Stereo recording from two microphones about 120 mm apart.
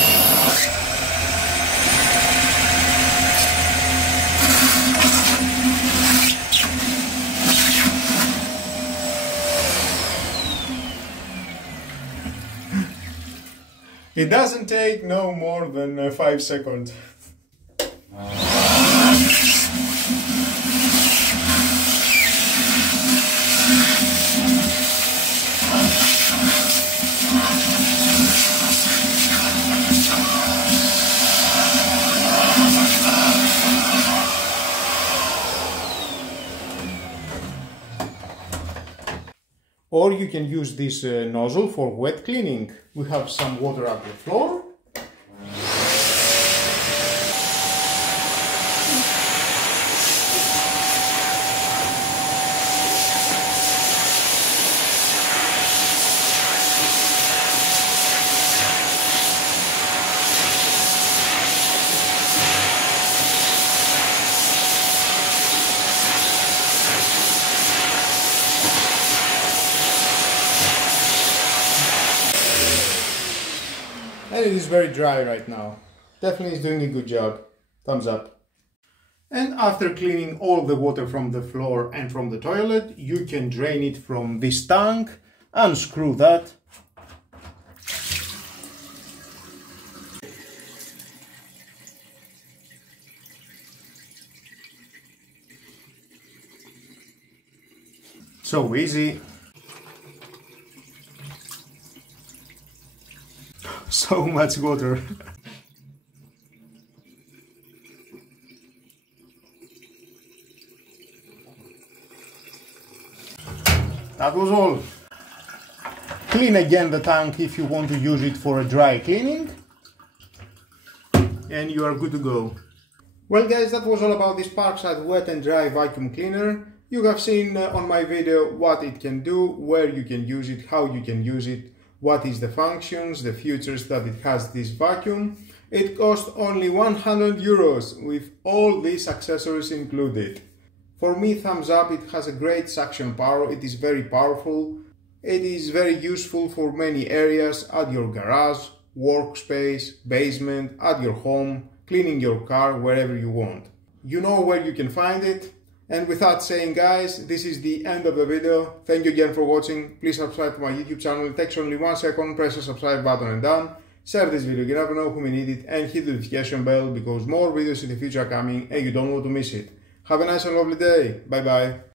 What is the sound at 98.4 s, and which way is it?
Speech, 20° left (ahead or behind).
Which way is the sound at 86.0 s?
25° right (ahead or behind).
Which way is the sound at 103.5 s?
5° left (ahead or behind).